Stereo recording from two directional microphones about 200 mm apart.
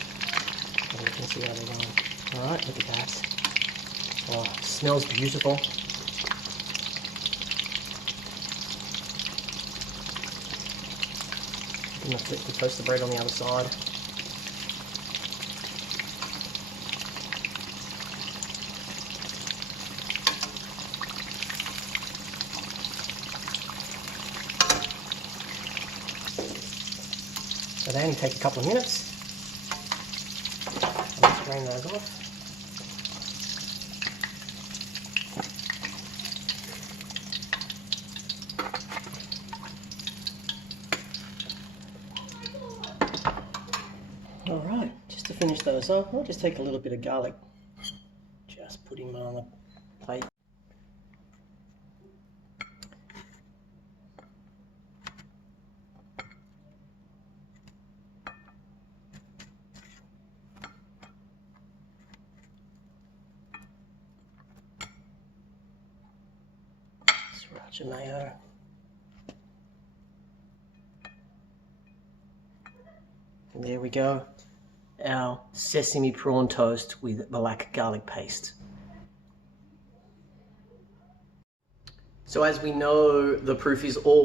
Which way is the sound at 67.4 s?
25° right (ahead or behind).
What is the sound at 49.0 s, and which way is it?
Speech, 35° right (ahead or behind).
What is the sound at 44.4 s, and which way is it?
Speech, 40° right (ahead or behind).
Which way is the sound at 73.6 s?
25° right (ahead or behind).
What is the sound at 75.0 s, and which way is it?
Speech, 10° right (ahead or behind).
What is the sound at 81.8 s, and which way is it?
Speech, centre (ahead or behind).